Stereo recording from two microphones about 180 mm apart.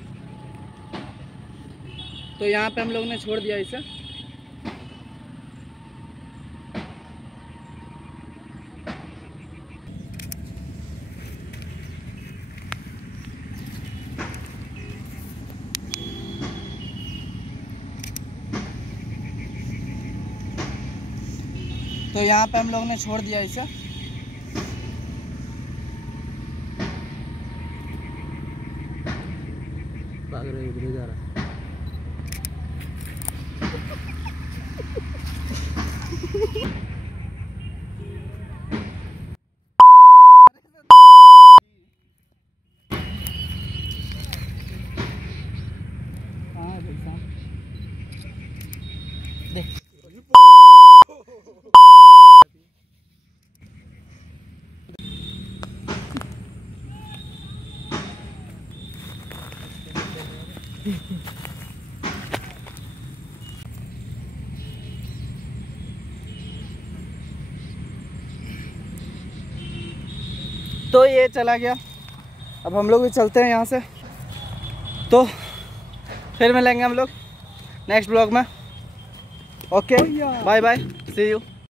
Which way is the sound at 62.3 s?
Centre (ahead or behind).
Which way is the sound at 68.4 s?
50° left (ahead or behind).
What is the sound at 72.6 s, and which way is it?
Speech, 10° left (ahead or behind).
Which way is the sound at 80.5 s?
5° left (ahead or behind).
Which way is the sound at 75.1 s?
Centre (ahead or behind).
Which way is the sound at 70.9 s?
Centre (ahead or behind).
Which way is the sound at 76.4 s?
Centre (ahead or behind).